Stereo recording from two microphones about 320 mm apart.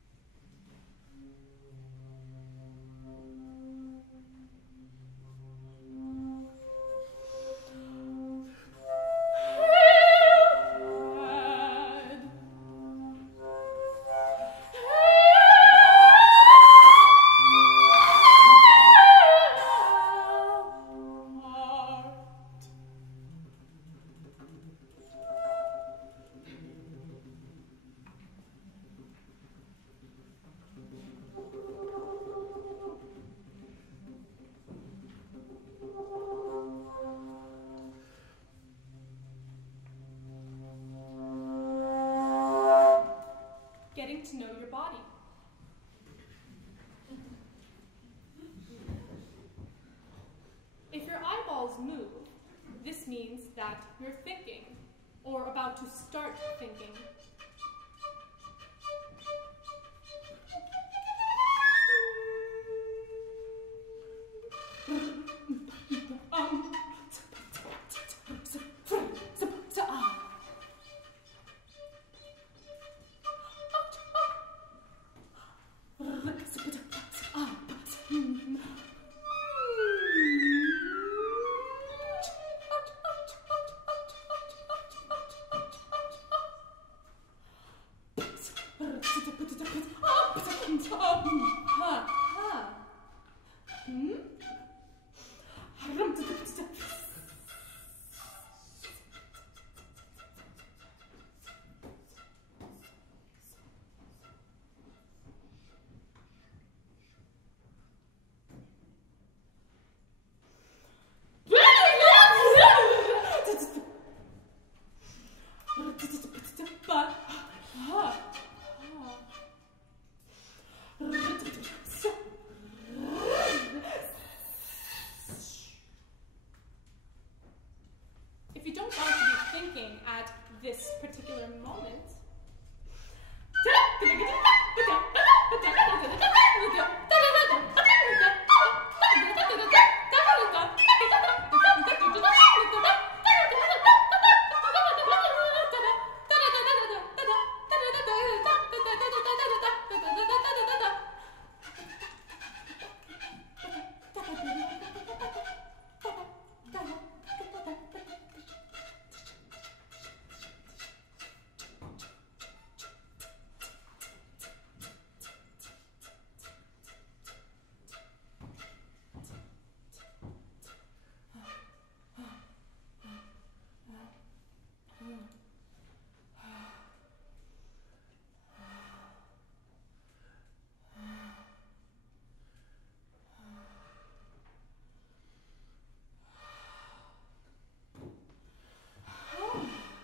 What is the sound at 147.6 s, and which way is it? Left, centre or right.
Music, centre.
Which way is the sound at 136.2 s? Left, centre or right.
Centre.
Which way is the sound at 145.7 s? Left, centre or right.
Centre.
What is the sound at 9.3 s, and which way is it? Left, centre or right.
Music, centre.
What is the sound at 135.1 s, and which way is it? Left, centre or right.
Dog, centre.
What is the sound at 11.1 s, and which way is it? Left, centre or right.
Music, left.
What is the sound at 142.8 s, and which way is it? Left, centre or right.
Dog, centre.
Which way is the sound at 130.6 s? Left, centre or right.
Centre.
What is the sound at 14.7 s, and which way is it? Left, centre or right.
Music, centre.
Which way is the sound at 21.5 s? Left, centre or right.
Centre.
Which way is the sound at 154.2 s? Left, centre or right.
Centre.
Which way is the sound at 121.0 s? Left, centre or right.
Centre.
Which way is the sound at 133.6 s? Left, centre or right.
Centre.